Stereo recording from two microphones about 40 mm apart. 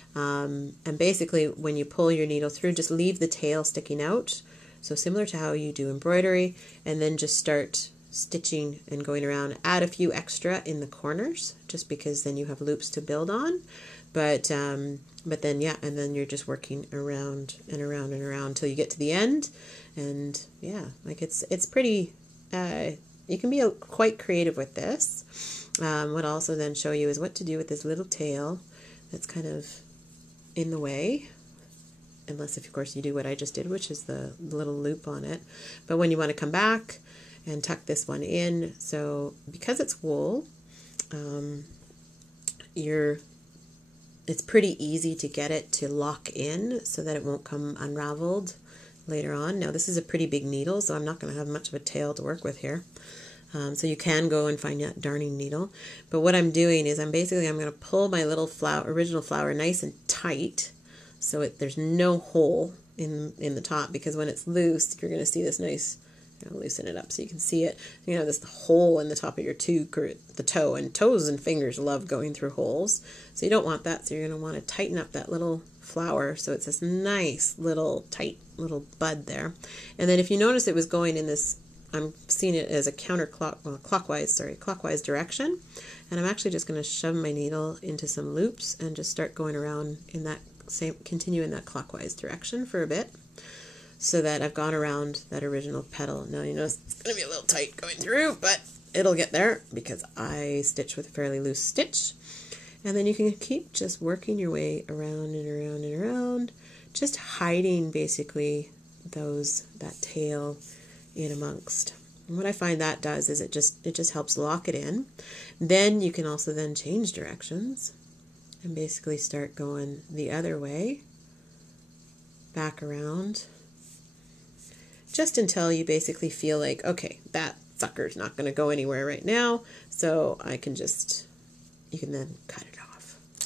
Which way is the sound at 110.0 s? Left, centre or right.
Centre.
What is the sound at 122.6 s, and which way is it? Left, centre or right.
Speech, centre.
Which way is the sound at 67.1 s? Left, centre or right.
Centre.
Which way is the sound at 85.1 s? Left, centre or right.
Centre.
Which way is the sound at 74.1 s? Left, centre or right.
Centre.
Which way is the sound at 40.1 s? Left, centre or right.
Centre.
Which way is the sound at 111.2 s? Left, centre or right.
Left.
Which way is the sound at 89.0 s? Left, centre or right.
Centre.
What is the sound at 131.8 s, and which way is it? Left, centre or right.
Whispering, centre.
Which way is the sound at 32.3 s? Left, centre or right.
Centre.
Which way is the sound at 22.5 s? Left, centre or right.
Centre.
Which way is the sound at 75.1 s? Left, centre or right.
Centre.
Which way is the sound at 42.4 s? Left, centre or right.
Centre.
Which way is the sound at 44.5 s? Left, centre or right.
Centre.